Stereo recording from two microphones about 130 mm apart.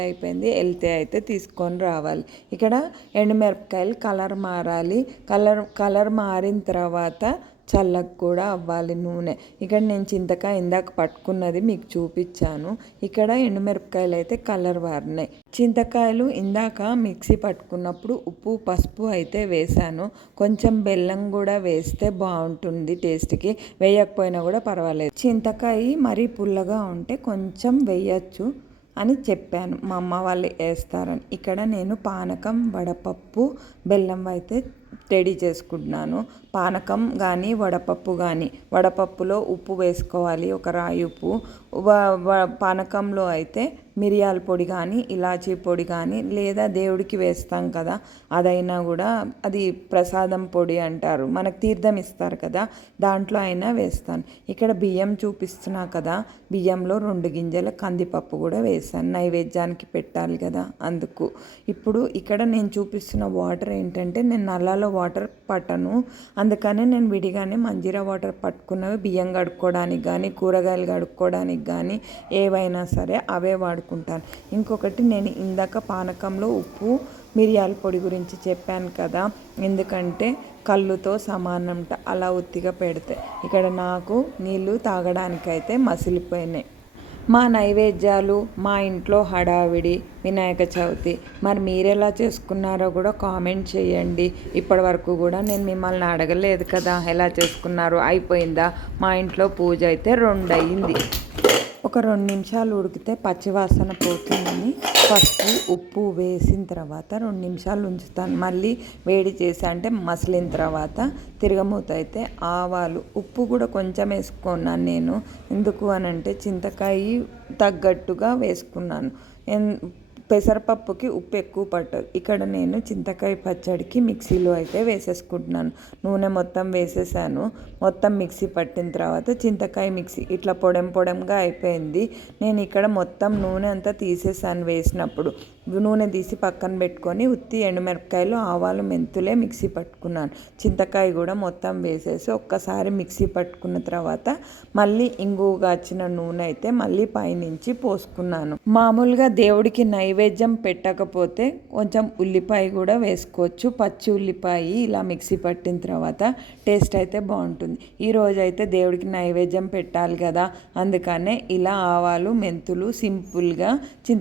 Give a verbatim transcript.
అయిపోయింది, వెళ్తే అయితే తీసుకొని రావాలి. ఇక్కడ ఎండుమిరపకాయలు కలర్ మారాలి, కలర్ కలర్ మారిన తర్వాత చల్లగా కూడా అవ్వాలి నూనె. ఇక్కడ నేను చింతకాయ ఇందాక పట్టుకున్నది మీకు చూపించాను. ఇక్కడ ఎండుమిరపకాయలు అయితే కలర్ మారినాయి. చింతకాయలు ఇందాక మిక్సీ పట్టుకున్నప్పుడు ఉప్పు పసుపు అయితే వేసాను, కొంచెం బెల్లం కూడా వేస్తే బాగుంటుంది టేస్ట్కి, వేయకపోయినా కూడా పర్వాలేదు. చింతకాయ మరీ పుల్లగా ఉంటే కొంచెం వేయచ్చు అని చెప్పాను, మా అమ్మ వాళ్ళు వేస్తారని. ఇక్కడ నేను పానకం, వడపప్పు, బెల్లం అయితే రెడీ చేసుకుంటున్నాను. పానకం కానీ వడపప్పు కానీ, వడపప్పులో ఉప్పు వేసుకోవాలి, ఒక రాయి ఉప్పు. పానకంలో అయితే మిరియాల పొడి కానీ ఇలాచీ పొడి కానీ, లేదా దేవుడికి వేస్తాం కదా అదైనా కూడా, అది ప్రసాదం పొడి అంటారు, మనకు తీర్థం ఇస్తారు కదా దాంట్లో అయినా వేస్తాను. ఇక్కడ బియ్యం చూపిస్తున్నా కదా, బియ్యంలో రెండు గింజల కందిపప్పు కూడా వేసాను, నైవేద్యానికి పెట్టాలి కదా అందుకు. ఇప్పుడు ఇక్కడ నేను చూపిస్తున్న వాటర్ ఏంటంటే, నేను నల్లాలో వాటర్ పట్టను, అందుకనే నేను విడిగానే మంజీరా వాటర్ పట్టుకున్నవి, బియ్యం కడుక్కోవడానికి కానీ కూరగాయలు కడుక్కోవడానికి కానీ ఏవైనా సరే అవే వాడుకుంటాను. ఇంకొకటి, నేను ఇందాక పానకంలో ఉప్పు మిరియాల పొడి గురించి చెప్పాను కదా, ఎందుకంటే కళ్ళుతో సమానంట అలా ఉత్తిగా పెడితే. ఇక్కడ నాకు నీళ్ళు తాగడానికైతే మసిలిపోయినాయి. మా నైవేద్యాలు, మా ఇంట్లో హడావిడి, వినాయక చవితి, మరి మీరెలా చేసుకున్నారో కూడా కామెంట్ చేయండి. ఇప్పటి వరకు కూడా నేను మిమ్మల్ని అడగలేదు కదా ఎలా చేసుకున్నారు, అయిపోయిందా? మా ఇంట్లో పూజ అయితే రెండు అయ్యింది. ఒక రెండు నిమిషాలు ఉడికితే పచ్చివాసన పోతుందని పసుపు ఉప్పు వేసిన తర్వాత రెండు నిమిషాలు ఉంచుతాను. మళ్ళీ వేడి చేసి అంటే మసిలిన తర్వాత తిరగమూత అయితే ఆవాలు, ఉప్పు కూడా కొంచెం వేసుకున్నాను నేను, ఎందుకు అనంటే చింతకాయ తగ్గట్టుగా వేసుకున్నాను. పెసరపప్పుకి ఉప్పు ఎక్కువ పట్టదు. ఇక్కడ నేను చింతకాయ పచ్చడికి మిక్సీలో అయితే వేసేసుకుంటున్నాను. నూనె మొత్తం వేసేసాను, మొత్తం మిక్సీ పట్టిన తర్వాత చింతకాయ మిక్సీ ఇట్లా పొడెం పొడెంగా అయిపోయింది. నేను ఇక్కడ మొత్తం నూనె అంతా తీసేసాను వేసినప్పుడు. నూనె తీసి పక్కన పెట్టుకొని ఉత్తి ఎండుమిరపకాయలు, ఆవాలు, మెంతులే మిక్సీ పట్టుకున్నాను. చింతకాయ కూడా మొత్తం వేసేసి ఒక్కసారి మిక్సీ పట్టుకున్న తర్వాత మళ్ళీ ఇంగువ కాచిన నూనె అయితే మళ్ళీ పైనుంచి పోసుకున్నాను. మామూలుగా దేవుడికి నైవేద్యం పెట్టకపోతే కొంచెం ఉల్లిపాయ కూడా వేసుకోవచ్చు, పచ్చి ఉల్లిపాయ ఇలా మిక్సీ పట్టిన తర్వాత టేస్ట్ అయితే బాగుంటుంది. ఈరోజు అయితే దేవుడికి నైవేద్యం పెట్టాలి కదా, అందుకనే ఇలా ఆవాలు మెంతులు సింపుల్గా చింత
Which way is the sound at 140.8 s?
25° right (ahead or behind).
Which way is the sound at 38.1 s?
40° right (ahead or behind).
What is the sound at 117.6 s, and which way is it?
A woman's voice, 30° right (ahead or behind).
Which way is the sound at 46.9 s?
30° right (ahead or behind).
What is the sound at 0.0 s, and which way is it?
A woman's voice, 40° right (ahead or behind).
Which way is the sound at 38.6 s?
25° right (ahead or behind).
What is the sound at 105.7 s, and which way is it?
A woman's voice, 35° right (ahead or behind).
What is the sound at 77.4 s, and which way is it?
A woman's voice, 30° right (ahead or behind).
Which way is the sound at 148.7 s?
35° right (ahead or behind).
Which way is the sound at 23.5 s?
45° right (ahead or behind).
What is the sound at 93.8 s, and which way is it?
A woman's voice, 40° right (ahead or behind).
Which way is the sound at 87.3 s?
45° right (ahead or behind).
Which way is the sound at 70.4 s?
25° right (ahead or behind).